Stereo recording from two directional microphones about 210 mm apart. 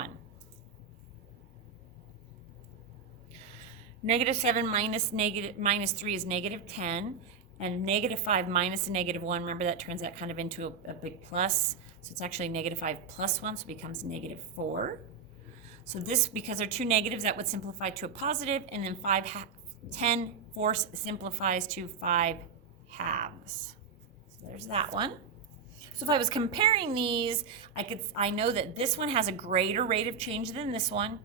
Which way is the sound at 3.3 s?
30° right (ahead or behind).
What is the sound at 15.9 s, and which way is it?
A woman's voice, 30° right (ahead or behind).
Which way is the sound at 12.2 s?
30° right (ahead or behind).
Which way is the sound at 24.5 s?
25° right (ahead or behind).